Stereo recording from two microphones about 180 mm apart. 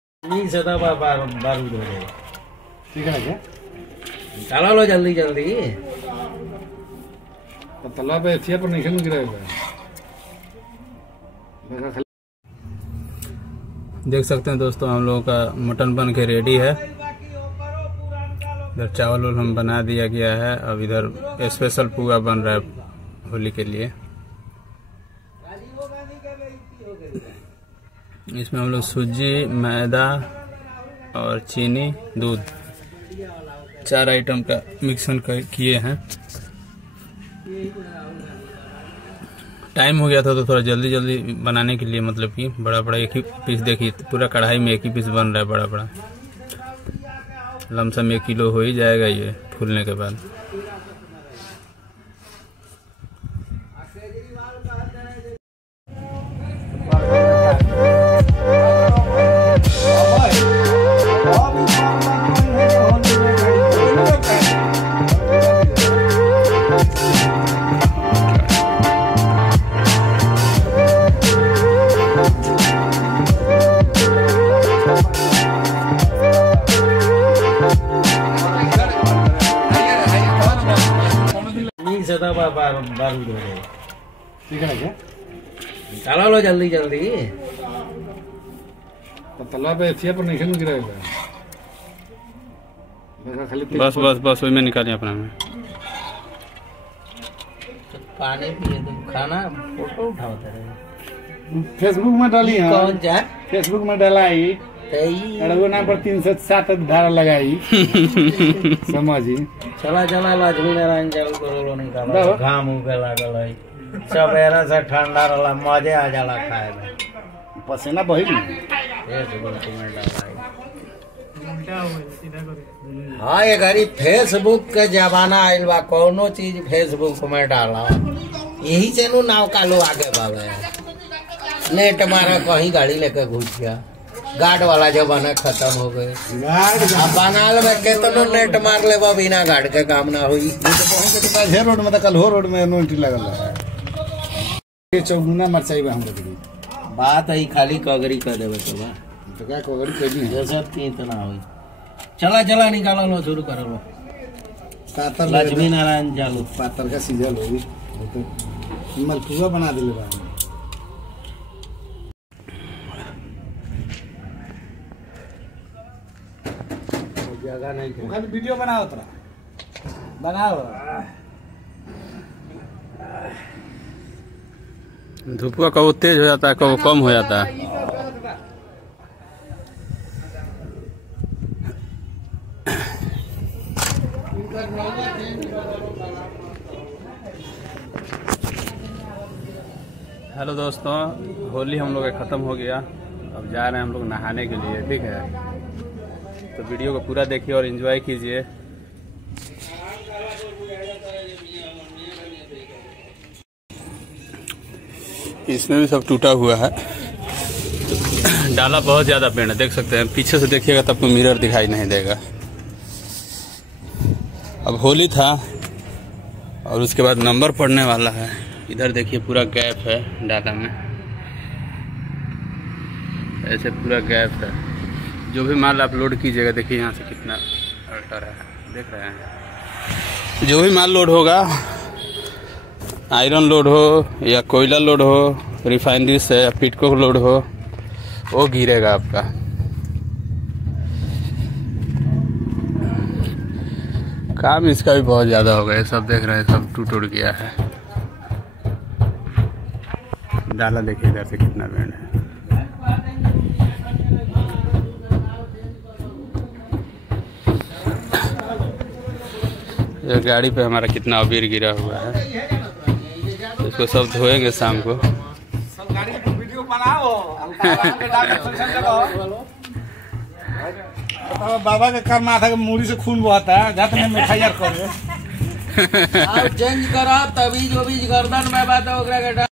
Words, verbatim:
मिल सदा बार बारूद हो जाए ठीक है क्या चला लो जल्दी जल्दी तला पे अच्छी पर नहीं गिराएगा देख सकते हैं दोस्तों हम लोगों का मटन बन के रेडी है। इधर चावल वाल हम बना दिया गया है। अब इधर स्पेशल पुआ बन रहा है होली के लिए। इसमें हम लोग सूजी मैदा और चीनी दूध चार आइटम का मिक्सन किए हैं। टाइम हो गया था तो थोड़ा जल्दी जल्दी बनाने के लिए मतलब कि बड़ा बड़ा एक ही पीस देखिए पूरा कढ़ाई में एक ही पीस बन रहा है बड़ा बड़ा। लमसम एक किलो हो ही जाएगा ये फूलने के बाद। सदा बार बारूद हो जाए ठीक है क्या चला लो जल्दी जल्दी तला पे अच्छी पर नहीं गिराएगा बस बस बस वही में निकालिए अपना में पानी पिए तो खाना फोटो उठाते रहे फेसबुक में डाली है कौन जा फेसबुक में डलाई ना पर तीन सौ सात धारा लगाई समझी चला चला लक्ष्मी नारायण जल करो निकाला घाम उगे लागल है सवेरा से ठंडा रहा मजे आ जाला खाए में पसीना बही हाँ ये घड़ी फेसबुक के जमाना आयल बा कोनो चीज फेसबुक में डाला यही से नु नाव कालो आगे बाबे नेट मारा कहीं गाड़ी लेके घुस गया गार्ड वाला जमाना खत्म हो गए। बंगाल में कितनो नेट मार ले बिना गार्ड के काम ना हुई। तो रोड में तो कल हो रोड में नोटी लगल है चौगुना मरचाई बा हम बात है खाली कगरी कर देवे तो बा तो क्या कगरी कर दी है सब तीन ना हुई। चला चला निकालो लो शुरू करो लो पातर लक्ष्मी नारायण चालू पातर का सीजन होगी तो मलपुआ बना दिले बा। जगह नहीं खाली वीडियो बनाओ तोरा बनाओ धूपा कब तेज हो जाता है कब कम हो जाता है। हेलो दोस्तों होली हम लोग का ख़त्म हो गया। अब जा रहे हैं हम लोग नहाने के लिए ठीक है तो वीडियो को पूरा देखिए और एंजॉय कीजिए। इसमें भी सब टूटा हुआ है डाला बहुत ज़्यादा पेड़ है देख सकते हैं पीछे से देखिएगा तब आपको मिरर दिखाई नहीं देगा। अब होली था और उसके बाद नंबर पड़ने वाला है। इधर देखिए पूरा गैप है डाला में ऐसे पूरा गैप है। जो भी माल आप लोड कीजिएगा देखिए यहाँ से कितना अल्टर है देख रहे हैं। जो भी माल लोड होगा आयरन लोड हो या कोयला लोड हो रिफाइनरी से या पिटको लोड हो वो गिरेगा आपका। काम इसका भी बहुत ज़्यादा हो गया सब देख रहे हैं सब टूट टूट गया है। डाला देखिए इधर से कितना बैंड है। गाड़ी पे हमारा कितना अबीर गिरा हुआ है इसको सब धोएंगे शाम को। सब गाड़ी पे वीडियो बनाओ बाबा के कर माथा के मूड़ी से खून बहता है जाते हैं मिठाई यार कर चेंज करा तभी जो भी गर्दन में बात है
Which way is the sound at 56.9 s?
5° left (ahead or behind).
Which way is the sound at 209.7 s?
Centre (ahead or behind).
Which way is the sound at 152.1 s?
65° left (ahead or behind).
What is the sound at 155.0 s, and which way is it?
A man's voice, 65° left (ahead or behind).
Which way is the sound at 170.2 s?
25° left (ahead or behind).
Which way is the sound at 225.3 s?
10° left (ahead or behind).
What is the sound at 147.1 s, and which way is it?
A man's voice, 50° left (ahead or behind).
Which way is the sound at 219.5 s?
5° left (ahead or behind).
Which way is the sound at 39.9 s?
35° left (ahead or behind).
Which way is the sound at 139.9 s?
70° left (ahead or behind).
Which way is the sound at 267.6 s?
15° left (ahead or behind).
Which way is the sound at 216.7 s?
30° left (ahead or behind).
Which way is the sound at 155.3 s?
45° left (ahead or behind).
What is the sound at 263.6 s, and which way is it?
A man's voice, 10° left (ahead or behind).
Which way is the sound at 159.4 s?
35° left (ahead or behind).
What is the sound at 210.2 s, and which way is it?
Speech, 20° left (ahead or behind).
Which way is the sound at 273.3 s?
20° left (ahead or behind).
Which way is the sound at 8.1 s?
70° left (ahead or behind).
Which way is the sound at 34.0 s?
40° left (ahead or behind).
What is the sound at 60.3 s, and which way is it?
Music, centre (ahead or behind).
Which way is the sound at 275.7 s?
15° left (ahead or behind).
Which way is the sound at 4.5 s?
65° left (ahead or behind).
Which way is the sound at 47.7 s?
40° left (ahead or behind).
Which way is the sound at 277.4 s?
10° left (ahead or behind).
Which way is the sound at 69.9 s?
Centre (ahead or behind).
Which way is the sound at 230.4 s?
25° left (ahead or behind).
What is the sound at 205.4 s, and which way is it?
Speech, 10° left (ahead or behind).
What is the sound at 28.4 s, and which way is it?
Speech, 10° left (ahead or behind).